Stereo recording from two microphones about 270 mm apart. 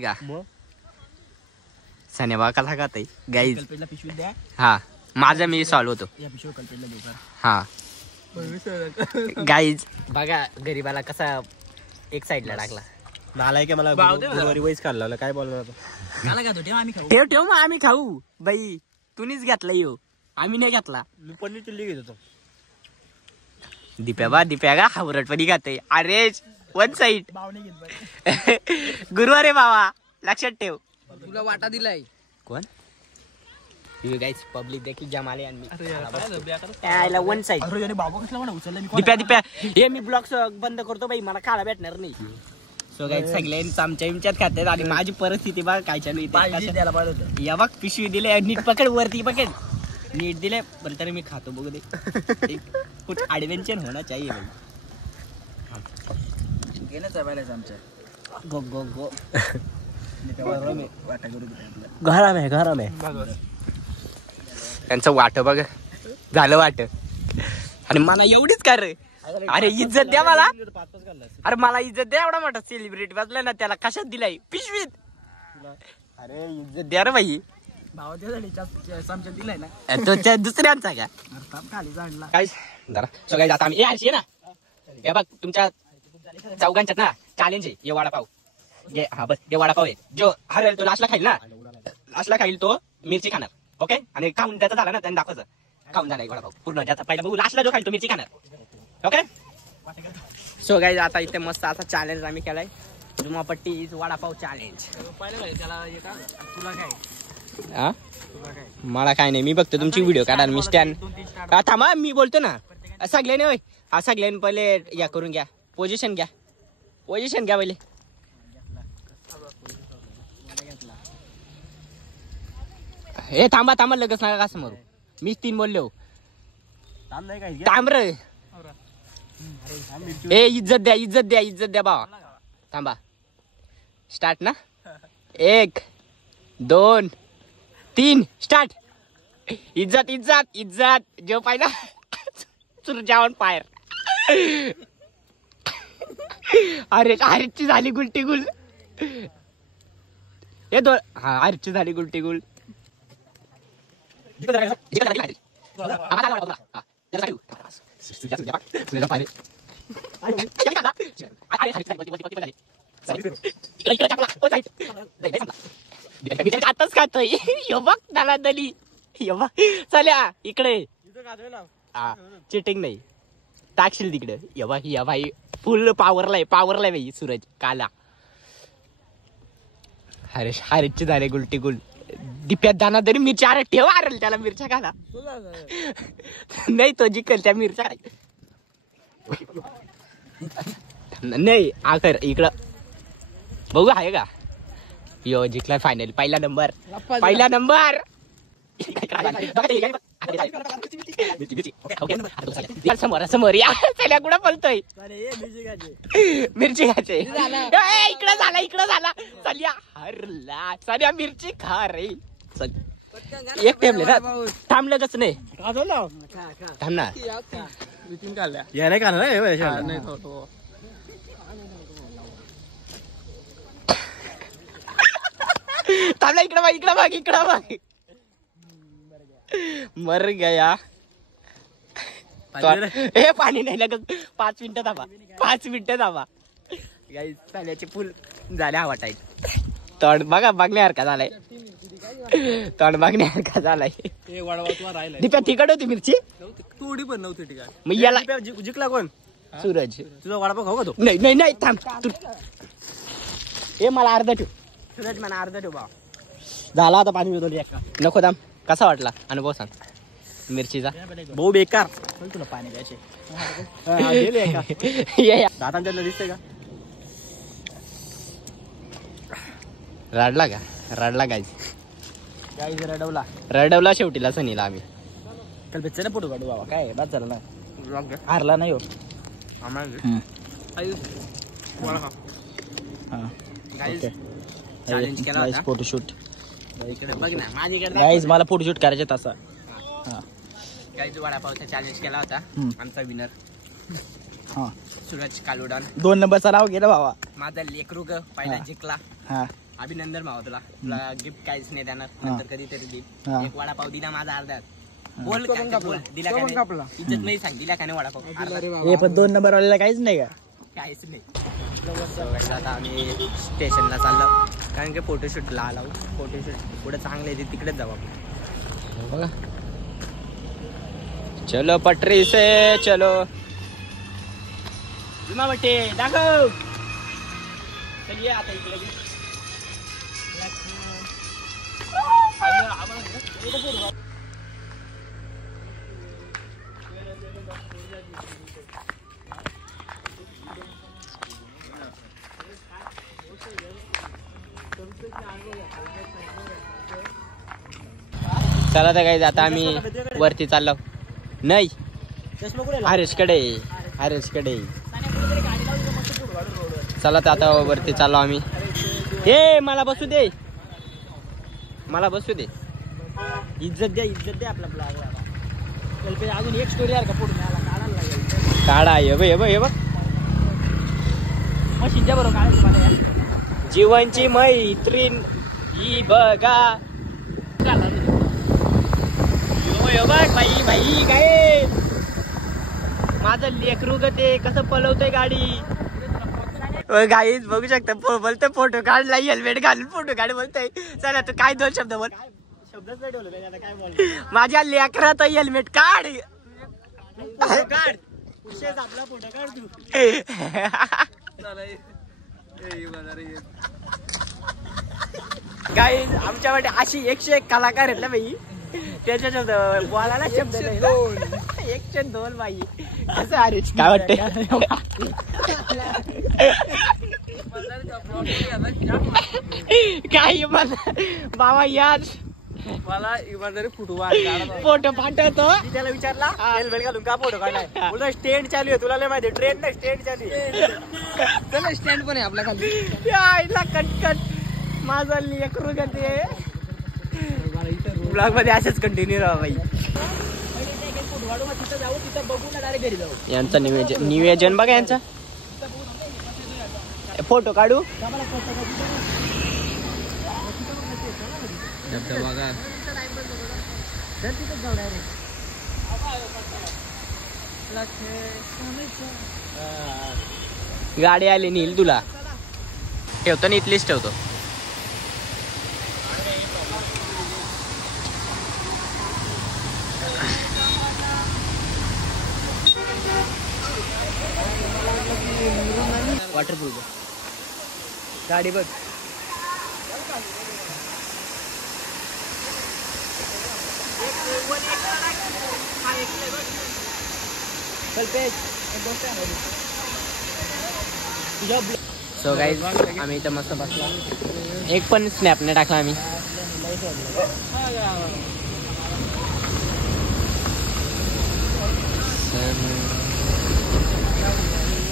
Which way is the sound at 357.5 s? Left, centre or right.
Centre.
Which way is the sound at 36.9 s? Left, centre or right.
Centre.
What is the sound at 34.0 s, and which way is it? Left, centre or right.
Speech, left.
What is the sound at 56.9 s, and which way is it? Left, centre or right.
Speech, right.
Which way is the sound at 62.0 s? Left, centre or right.
Centre.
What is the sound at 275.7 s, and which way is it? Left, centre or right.
Speech, centre.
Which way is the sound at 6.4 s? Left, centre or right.
Left.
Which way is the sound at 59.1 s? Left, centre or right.
Centre.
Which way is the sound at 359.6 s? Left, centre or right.
Centre.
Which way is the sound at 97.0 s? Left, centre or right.
Centre.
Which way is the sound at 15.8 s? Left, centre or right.
Centre.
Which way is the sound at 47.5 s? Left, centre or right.
Left.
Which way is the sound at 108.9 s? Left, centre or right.
Centre.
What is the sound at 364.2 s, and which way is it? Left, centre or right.
Speech, centre.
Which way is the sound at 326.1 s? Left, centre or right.
Centre.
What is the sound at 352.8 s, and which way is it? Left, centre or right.
Speech, centre.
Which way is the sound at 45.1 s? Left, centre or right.
Centre.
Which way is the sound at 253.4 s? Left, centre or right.
Centre.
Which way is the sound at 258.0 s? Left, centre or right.
Right.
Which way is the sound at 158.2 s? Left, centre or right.
Centre.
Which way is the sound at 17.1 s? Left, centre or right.
Centre.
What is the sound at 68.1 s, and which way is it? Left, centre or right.
Speech, centre.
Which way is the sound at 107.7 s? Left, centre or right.
Centre.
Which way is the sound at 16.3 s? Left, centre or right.
Left.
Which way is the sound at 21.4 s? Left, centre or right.
Centre.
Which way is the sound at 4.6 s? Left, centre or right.
Centre.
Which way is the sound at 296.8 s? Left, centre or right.
Right.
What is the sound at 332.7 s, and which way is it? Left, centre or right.
Speech, left.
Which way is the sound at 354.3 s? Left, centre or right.
Centre.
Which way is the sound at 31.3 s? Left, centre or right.
Left.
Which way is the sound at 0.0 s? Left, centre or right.
Centre.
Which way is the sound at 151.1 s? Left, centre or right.
Right.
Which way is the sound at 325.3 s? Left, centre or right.
Centre.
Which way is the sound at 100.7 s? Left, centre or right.
Centre.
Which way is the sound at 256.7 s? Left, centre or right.
Centre.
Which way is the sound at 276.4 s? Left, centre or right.
Right.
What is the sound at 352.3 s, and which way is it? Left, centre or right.
Speech, centre.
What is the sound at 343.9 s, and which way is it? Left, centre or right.
Run, left.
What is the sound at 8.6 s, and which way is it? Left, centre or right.
Speech, centre.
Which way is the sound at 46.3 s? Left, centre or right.
Right.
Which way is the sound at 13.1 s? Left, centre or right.
Left.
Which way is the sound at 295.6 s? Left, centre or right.
Right.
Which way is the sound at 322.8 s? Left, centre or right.
Centre.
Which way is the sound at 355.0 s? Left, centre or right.
Centre.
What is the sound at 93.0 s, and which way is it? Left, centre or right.
Speech, centre.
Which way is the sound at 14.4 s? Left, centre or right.
Right.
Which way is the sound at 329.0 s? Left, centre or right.
Left.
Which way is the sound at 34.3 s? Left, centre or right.
Centre.